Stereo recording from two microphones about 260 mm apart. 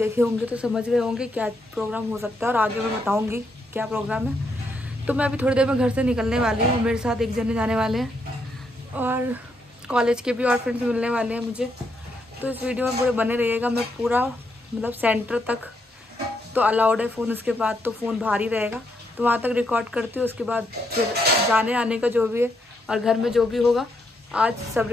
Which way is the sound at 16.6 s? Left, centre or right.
Centre.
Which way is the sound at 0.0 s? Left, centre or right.
Centre.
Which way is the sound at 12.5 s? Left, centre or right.
Centre.